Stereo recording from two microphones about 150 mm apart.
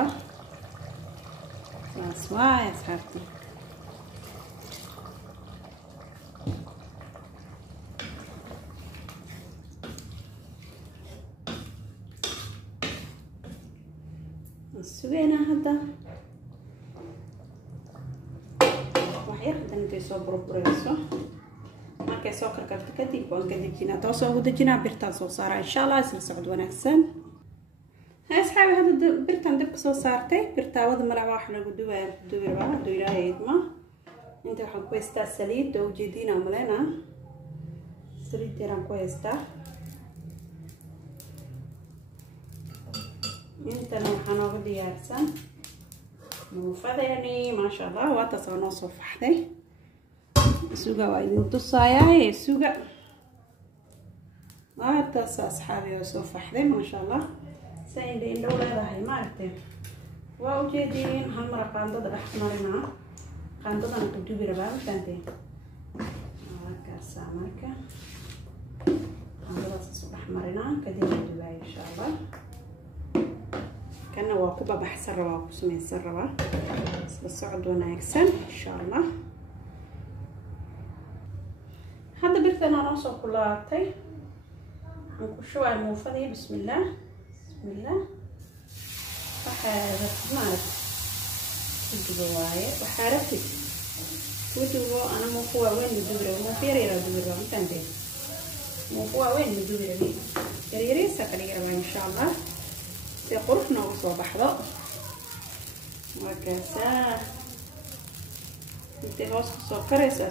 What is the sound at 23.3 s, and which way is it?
A woman's voice, 55° right (ahead or behind).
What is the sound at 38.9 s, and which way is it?
A woman's voice, 50° right (ahead or behind).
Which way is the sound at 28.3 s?
65° right (ahead or behind).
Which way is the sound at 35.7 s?
50° right (ahead or behind).